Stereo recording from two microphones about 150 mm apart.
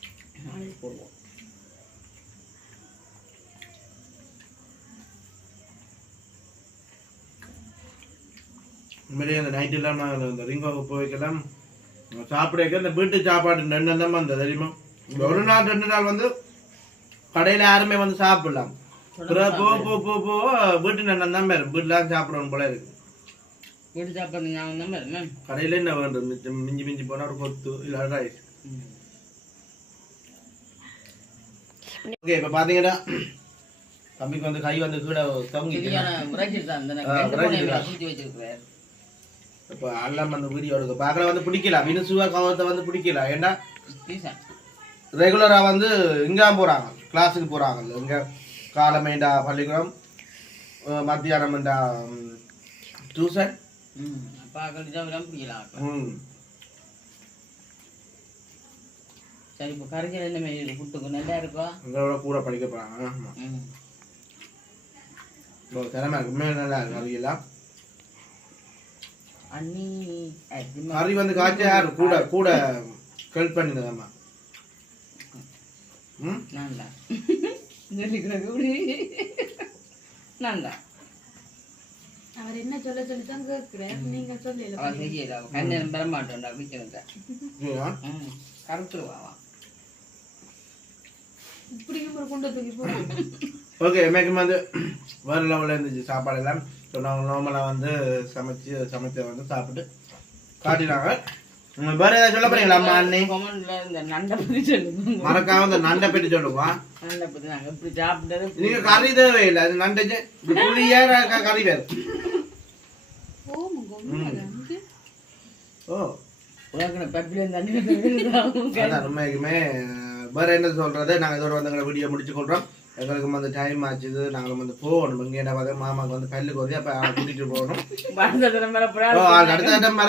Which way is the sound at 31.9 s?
10° left (ahead or behind).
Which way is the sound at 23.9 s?
5° left (ahead or behind).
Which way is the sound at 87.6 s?
5° left (ahead or behind).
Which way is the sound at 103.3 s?
15° left (ahead or behind).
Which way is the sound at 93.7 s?
Centre (ahead or behind).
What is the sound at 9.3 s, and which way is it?
A man's voice, 10° right (ahead or behind).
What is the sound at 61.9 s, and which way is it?
A man's voice, centre (ahead or behind).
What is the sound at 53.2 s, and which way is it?
A man's voice, centre (ahead or behind).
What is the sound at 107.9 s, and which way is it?
A man's voice, 15° left (ahead or behind).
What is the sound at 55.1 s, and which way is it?
A man's voice, 5° left (ahead or behind).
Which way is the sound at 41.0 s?
5° right (ahead or behind).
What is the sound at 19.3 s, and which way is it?
A man's voice, 10° right (ahead or behind).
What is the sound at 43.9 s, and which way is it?
Speech, 15° left (ahead or behind).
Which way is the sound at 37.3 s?
10° right (ahead or behind).